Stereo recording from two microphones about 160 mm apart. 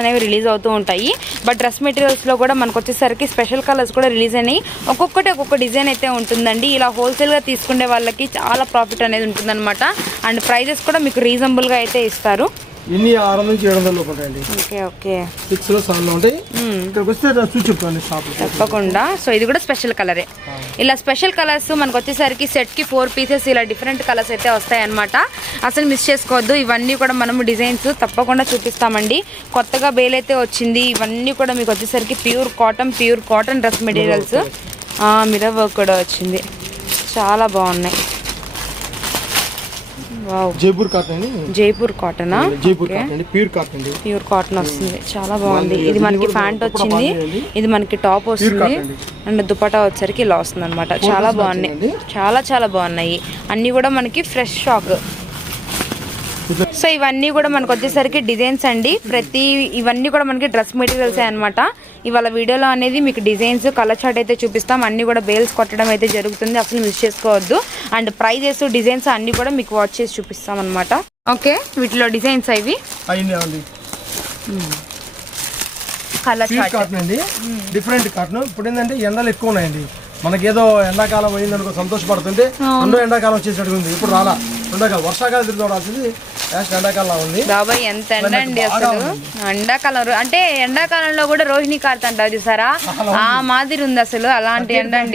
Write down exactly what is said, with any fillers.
అనేవి రిలీజ్ అవుతూ ఉంటాయి. బట్ డ్రెస్ మెటీరియల్స్లో కూడా మనకు వచ్చేసరికి స్పెషల్ కలర్స్ కూడా రిలీజ్ అయినాయి. ఒక్కొక్కటి ఒక్కొక్క డిజైన్ అయితే ఉంటుందండి. ఇలా హోల్సేల్గా తీసుకునే వాళ్ళకి చాలా ప్రాఫిట్ అనేది ఉంటుందన్నమాట. అండ్ ప్రైజెస్ కూడా మీకు రీజనబుల్గా అయితే ఇస్తారు. ఇన్ని ఆరు వందల నుంచి ఏడు వందల రూపాయలు అండి. ఓకే ఓకే సిక్స్ లో సెవెన్ లో ఉంటాయి. ఇక్కడికి వస్తే చూసి చెప్తాను షాప్ తప్పకుండా. సో ఇది కూడా స్పెషల్ కలరే. ఇలా స్పెషల్ కలర్స్ మనకు వచ్చేసరికి సెట్ కి ఫోర్ పీసెస్ ఇలా డిఫరెంట్ కలర్స్ అయితే వస్తాయి అనమాట. అసలు మిస్ చేసుకోవద్దు. ఇవన్నీ కూడా మనము డిజైన్స్ తప్పకుండా చూపిస్తామండి. కొత్తగా బేల్ అయితే వచ్చింది. ఇవన్నీ కూడా మీకు వచ్చేసరికి pure cotton pure cotton dress materials. Mirror work కూడా వచ్చింది. చాలా బాగున్నాయి. Jaipur cotton Jaipur cotton Jaipur cotton pure cotton pure cotton వస్తుంది. చాలా బాగుంది. ఇది మనకి ప్యాంట్ వచ్చింది. ఇది మనకి టాప్ వస్తుంది. అండ్ దుపట్టా వచ్చరికి ఇలా వస్తుంది అనమాట. చాలా బాగున్నాయి. చాలా చాలా బాగున్నాయి. అన్ని కూడా మనకి ఫ్రెష్ స్టాక్. సో ఇవన్నీ కూడా మనకు వచ్చేసరికి డిజైన్స్ అండి. ప్రతి ఇవన్నీ కూడా మనకి డ్రెస్ మెటీరియల్స్ అనమాట. ఇవాళ వీడియోలో అనేది మీకు డిజైన్స్ కలర్ చార్ట్ అయితే చూపిస్తాం. అన్ని కూడా బేల్స్ కొట్టడం అయితే జరుగుతుంది. అసలు మిస్ చేసుకోవద్దు. అండ్ ప్రైజెస్ డిజైన్స్ అన్ని కూడా మీకు వాచ్ చేసి చూపిస్తాం అనమాట. ఓకే వీటిలో డిజైన్స్ ఇవి కలర్ చార్ట్ అండి. Different cotton. ఇప్పుడు ఏంటంటే ఎండలు ఎక్కువ ఉన్నాయండి. మనకేదో ఎండాకాలం అయిందనుకో సంతోషపడుతుంటే రెండో ఎండాకాలం వచ్చేసరికి ఉంది. ఇప్పుడు రాలా ఎండాకాలం వర్షాకాలం తిరిగి చూడాల్సింది ఎండాకాలం ఉంది. బాబాయ్ ఎంత ఎండ అండి అసలు. ఎండాకాలం అంటే ఎండాకాలంలో కూడా రోహిణి కార్తె అంటారు చూసారా, ఆ మాదిరి ఉంది అసలు. అలాంటి ఎండ అండి.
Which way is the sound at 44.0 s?
5° left (ahead or behind).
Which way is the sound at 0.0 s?
10° left (ahead or behind).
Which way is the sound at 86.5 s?
5° right (ahead or behind).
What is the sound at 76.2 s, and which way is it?
Speech, 5° left (ahead or behind).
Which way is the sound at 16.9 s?
20° right (ahead or behind).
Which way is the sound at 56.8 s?
5° left (ahead or behind).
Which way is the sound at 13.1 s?
15° right (ahead or behind).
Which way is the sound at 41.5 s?
Centre (ahead or behind).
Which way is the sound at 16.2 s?
35° right (ahead or behind).